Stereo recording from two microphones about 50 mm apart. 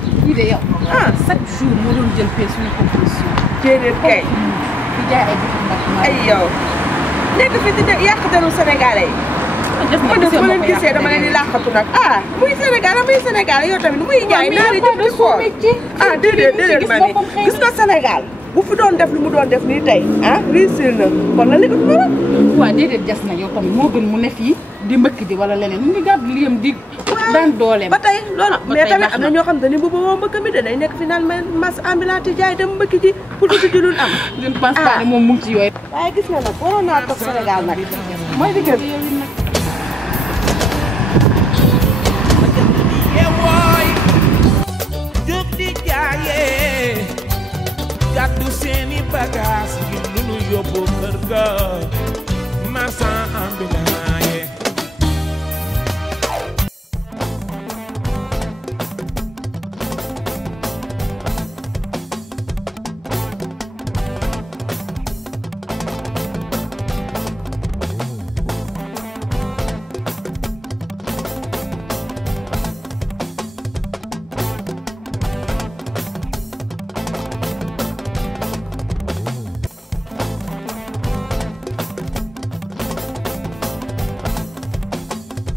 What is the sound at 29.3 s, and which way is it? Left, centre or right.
Speech, centre.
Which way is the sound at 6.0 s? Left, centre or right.
Centre.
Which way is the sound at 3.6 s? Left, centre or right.
Centre.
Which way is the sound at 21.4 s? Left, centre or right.
Centre.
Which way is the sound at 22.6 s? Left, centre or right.
Centre.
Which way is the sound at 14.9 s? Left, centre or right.
Centre.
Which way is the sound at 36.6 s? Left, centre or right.
Centre.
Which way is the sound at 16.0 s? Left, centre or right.
Centre.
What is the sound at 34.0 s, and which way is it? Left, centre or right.
A woman's voice, centre.